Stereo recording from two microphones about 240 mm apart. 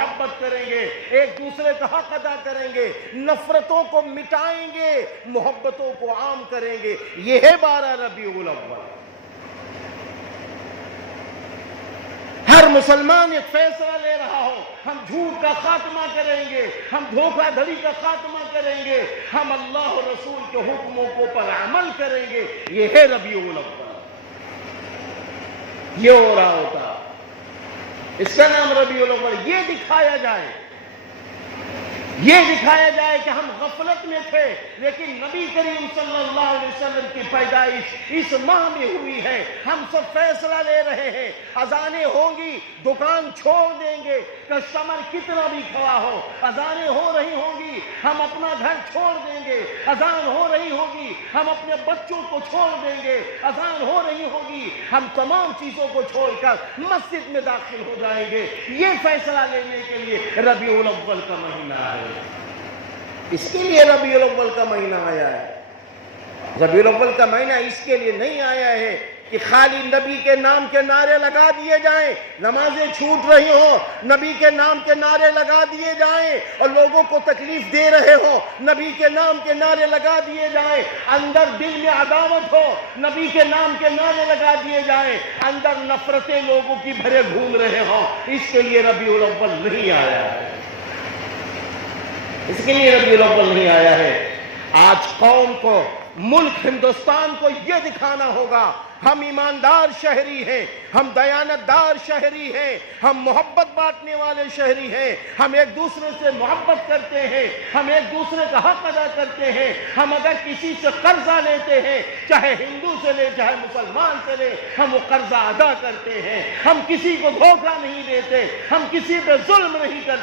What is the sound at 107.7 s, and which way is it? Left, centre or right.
A man's voice, right.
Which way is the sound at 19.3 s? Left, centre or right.
Right.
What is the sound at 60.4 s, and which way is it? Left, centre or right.
A man's voice, right.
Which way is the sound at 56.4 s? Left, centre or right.
Right.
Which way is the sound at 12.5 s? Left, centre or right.
Right.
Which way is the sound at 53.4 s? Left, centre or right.
Right.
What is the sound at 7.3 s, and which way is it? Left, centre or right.
A man's voice, right.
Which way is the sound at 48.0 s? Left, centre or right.
Right.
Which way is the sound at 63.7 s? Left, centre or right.
Right.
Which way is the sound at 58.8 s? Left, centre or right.
Right.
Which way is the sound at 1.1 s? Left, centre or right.
Right.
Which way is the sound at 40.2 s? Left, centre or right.
Right.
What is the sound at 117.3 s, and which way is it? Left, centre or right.
A man's voice, right.